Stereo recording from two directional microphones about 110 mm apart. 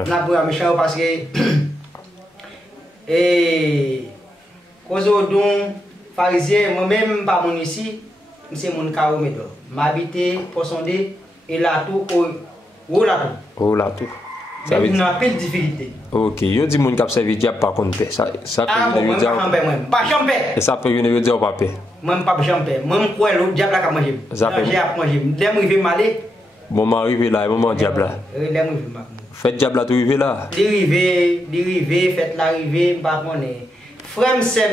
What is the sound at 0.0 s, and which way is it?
Speech, 5° left (ahead or behind).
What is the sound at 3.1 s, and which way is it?
Speech, centre (ahead or behind).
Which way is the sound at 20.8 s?
20° left (ahead or behind).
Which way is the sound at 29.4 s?
20° left (ahead or behind).